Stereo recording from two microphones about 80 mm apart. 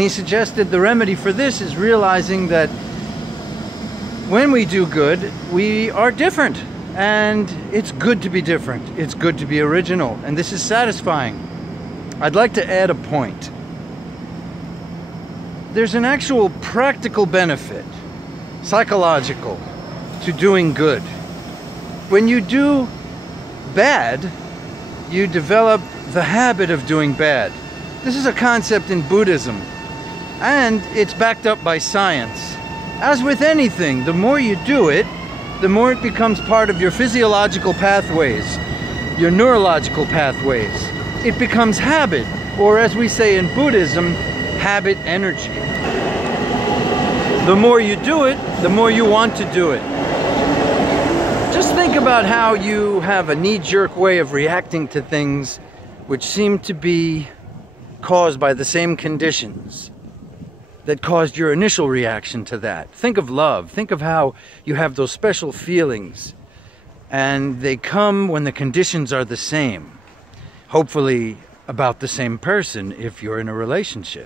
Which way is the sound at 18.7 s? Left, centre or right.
Centre.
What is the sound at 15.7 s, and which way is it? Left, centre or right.
Speech, centre.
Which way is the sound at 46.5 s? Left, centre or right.
Left.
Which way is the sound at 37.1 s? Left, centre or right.
Centre.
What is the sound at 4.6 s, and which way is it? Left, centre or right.
Speech, centre.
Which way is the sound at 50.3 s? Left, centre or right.
Left.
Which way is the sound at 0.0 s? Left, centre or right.
Centre.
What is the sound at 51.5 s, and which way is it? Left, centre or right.
Speech, right.